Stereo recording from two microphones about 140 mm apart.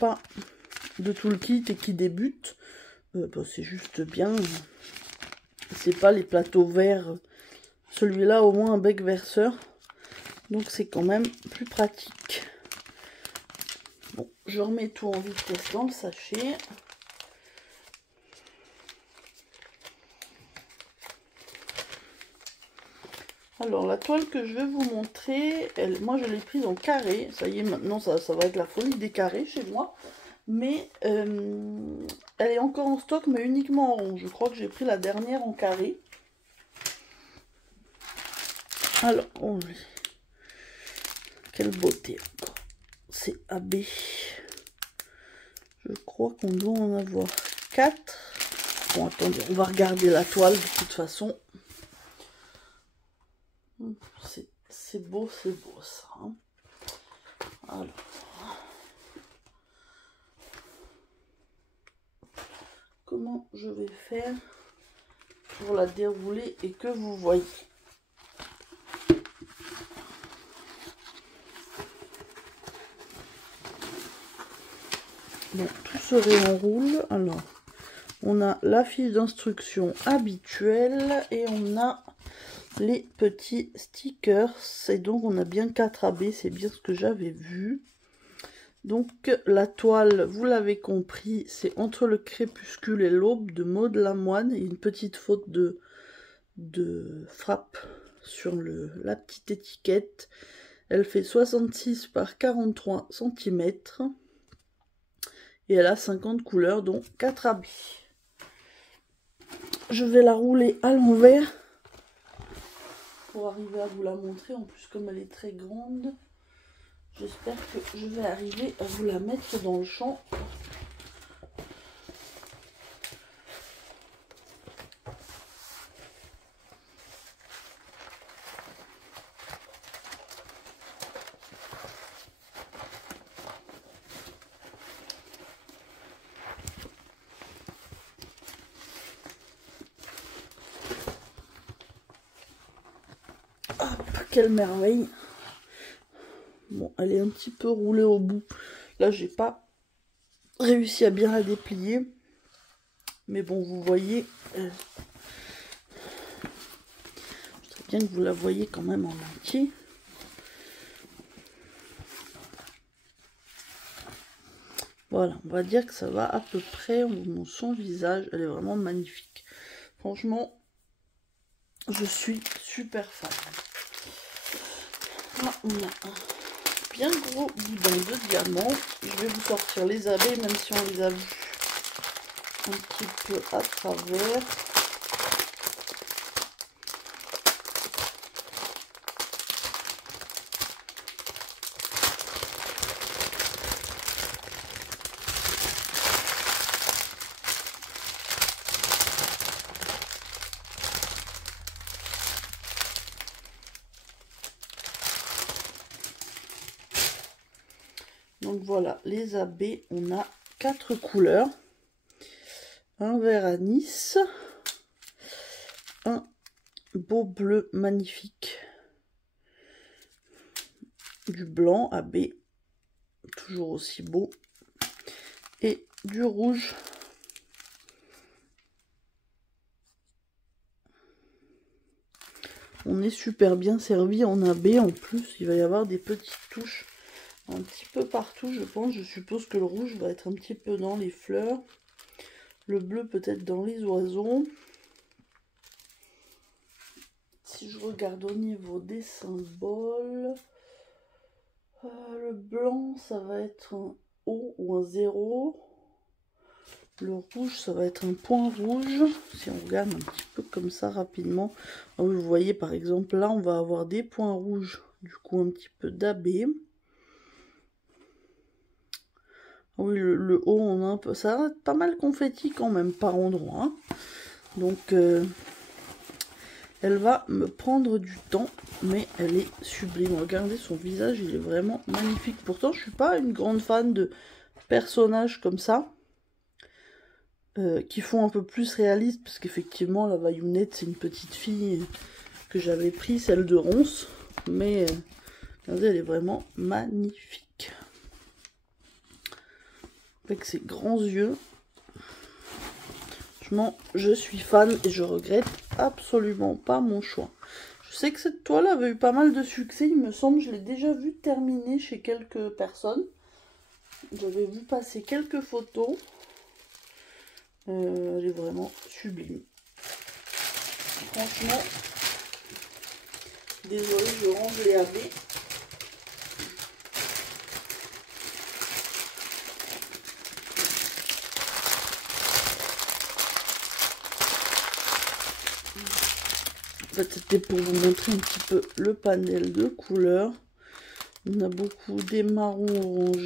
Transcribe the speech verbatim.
pas de tout le kit et qui débute, euh, bah, c'est juste bien. C'est pas les plateaux verts. Celui-là au moins un bec verseur. Donc c'est quand même plus pratique. Bon, je remets tout en vitesse dans le sachet. Alors la toile que je vais vous montrer, elle, moi je l'ai prise en carré. Ça y est, maintenant ça, ça va être la folie des carrés chez moi. Mais euh, elle est encore en stock, mais uniquement en rond. Je crois que j'ai pris la dernière en carré. Alors, oh, quelle beauté encore. C'est A B. Je crois qu'on doit en avoir quatre. Bon, attendez, on va regarder la toile de toute façon. C'est beau, c'est beau ça. Hein. Alors. Comment je vais faire pour la dérouler et que vous voyez. Bon, tout se réenroule. Alors, on a la fiche d'instruction habituelle et on a les petits stickers. Et donc, on a bien quatre A B, c'est bien ce que j'avais vu. Donc, la toile, vous l'avez compris, c'est entre le crépuscule et l'aube de Maud Lamoine. Et une petite faute de, de frappe sur le, la petite étiquette. Elle fait soixante-six par quarante-trois centimètres. Et elle a cinquante couleurs, dont quatre A B. Je vais la rouler à l'envers pour arriver à vous la montrer. En plus, comme elle est très grande, j'espère que je vais arriver à vous la mettre dans le champ. Quelle merveille. Bon, elle est un petit peu roulée au bout. Là, j'ai pas réussi à bien la déplier. Mais bon, vous voyez. Euh, je voudrais bien que vous la voyez quand même en entier. Voilà, on va dire que ça va à peu près. On vous montre son visage. Elle est vraiment magnifique. Franchement, je suis super fan. Là, on a un bien gros boudin de diamant. Je vais vous sortir les A B, même si on les a vus un petit peu à travers. Donc voilà, les abbés, on a quatre couleurs. Un vert anis, un beau bleu magnifique, du blanc abbé, toujours aussi beau, et du rouge. On est super bien servi en abbé. En plus, il va y avoir des petites touches un petit peu partout, je pense. Je suppose que le rouge va être un petit peu dans les fleurs. Le bleu peut-être dans les oiseaux. Si je regarde au niveau des symboles, euh, le blanc, ça va être un O ou un zéro. Le rouge, ça va être un point rouge. Si on regarde un petit peu comme ça rapidement. Vous voyez par exemple là, on va avoir des points rouges. Du coup, un petit peu d'abbé. Oui, le, le haut, on a un peu, ça a pas mal confetti quand même par endroit. Hein. Donc, euh, elle va me prendre du temps, mais elle est sublime. Regardez son visage, il est vraiment magnifique. Pourtant, je suis pas une grande fan de personnages comme ça, euh, qui font un peu plus réaliste, parce qu'effectivement, la Vaillounette, c'est une petite fille que j'avais pris, celle de Ronce, mais euh, regardez, elle est vraiment magnifique. Avec ses grands yeux. Franchement, je suis fan et je regrette absolument pas mon choix. Je sais que cette toile avait eu pas mal de succès, il me semble. Je l'ai déjà vu terminer chez quelques personnes. J'avais vu passer quelques photos. Euh, elle est vraiment sublime. Franchement, désolée, je range les abbés. C'était pour vous montrer un petit peu le panel de couleurs. On a beaucoup des marrons orangés.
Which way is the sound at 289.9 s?
15° right (ahead or behind).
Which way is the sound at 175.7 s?
20° left (ahead or behind).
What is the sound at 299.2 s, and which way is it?
Scissors, centre (ahead or behind).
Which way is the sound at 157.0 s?
15° right (ahead or behind).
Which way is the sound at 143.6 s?
20° left (ahead or behind).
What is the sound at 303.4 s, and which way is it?
Speech, 5° left (ahead or behind).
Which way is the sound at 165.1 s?
Centre (ahead or behind).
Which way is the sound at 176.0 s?
Centre (ahead or behind).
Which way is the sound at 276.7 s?
Centre (ahead or behind).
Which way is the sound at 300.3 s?
Centre (ahead or behind).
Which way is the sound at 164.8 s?
10° left (ahead or behind).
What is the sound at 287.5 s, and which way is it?
Speech, centre (ahead or behind).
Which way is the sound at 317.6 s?
5° right (ahead or behind).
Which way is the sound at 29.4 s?
20° right (ahead or behind).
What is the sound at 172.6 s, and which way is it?
Speech, 5° left (ahead or behind).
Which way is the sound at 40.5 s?
Centre (ahead or behind).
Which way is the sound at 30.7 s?
Centre (ahead or behind).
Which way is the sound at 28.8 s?
Centre (ahead or behind).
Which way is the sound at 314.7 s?
25° right (ahead or behind).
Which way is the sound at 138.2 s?
65° right (ahead or behind).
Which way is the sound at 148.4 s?
5° left (ahead or behind).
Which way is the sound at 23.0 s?
5° right (ahead or behind).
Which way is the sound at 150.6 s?
Centre (ahead or behind).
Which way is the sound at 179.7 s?
Centre (ahead or behind).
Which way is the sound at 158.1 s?
Centre (ahead or behind).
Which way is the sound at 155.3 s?
Centre (ahead or behind).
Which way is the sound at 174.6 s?
10° right (ahead or behind).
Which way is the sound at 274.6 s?
Centre (ahead or behind).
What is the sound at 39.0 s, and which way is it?
Speech, 5° left (ahead or behind).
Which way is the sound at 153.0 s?
Centre (ahead or behind).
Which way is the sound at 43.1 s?
10° left (ahead or behind).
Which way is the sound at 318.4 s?
25° right (ahead or behind).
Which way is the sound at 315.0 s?
10° right (ahead or behind).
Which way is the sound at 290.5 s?
5° left (ahead or behind).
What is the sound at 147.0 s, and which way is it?
Speech, 20° left (ahead or behind).